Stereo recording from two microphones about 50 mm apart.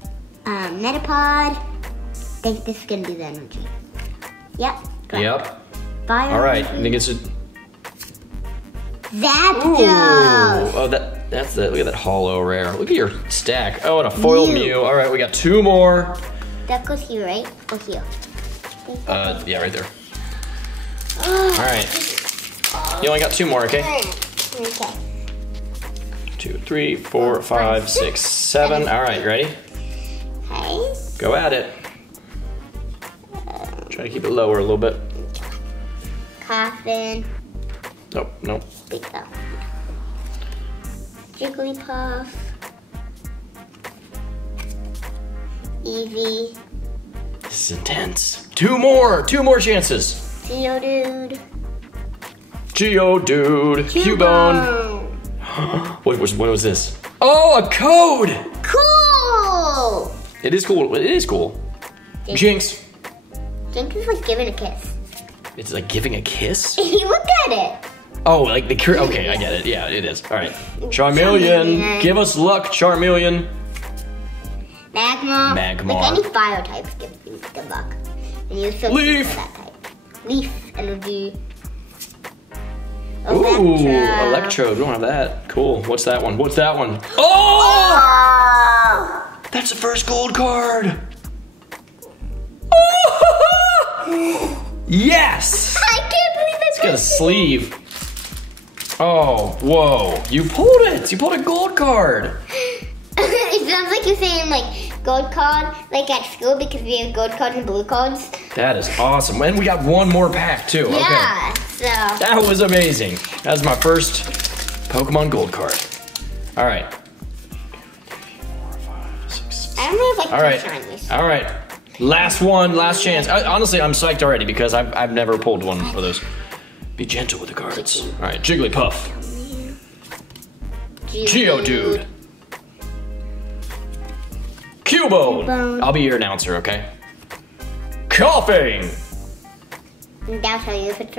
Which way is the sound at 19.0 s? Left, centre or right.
Left.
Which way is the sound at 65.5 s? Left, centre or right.
Left.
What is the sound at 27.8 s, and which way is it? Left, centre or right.
Speech, centre.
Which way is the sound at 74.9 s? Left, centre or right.
Right.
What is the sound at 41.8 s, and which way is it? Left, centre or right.
Music, right.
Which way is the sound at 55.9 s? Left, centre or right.
Left.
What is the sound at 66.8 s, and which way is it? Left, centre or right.
A child's voice, right.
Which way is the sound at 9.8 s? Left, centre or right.
Right.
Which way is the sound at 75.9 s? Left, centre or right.
Centre.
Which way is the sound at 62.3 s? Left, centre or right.
Right.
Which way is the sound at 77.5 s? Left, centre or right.
Right.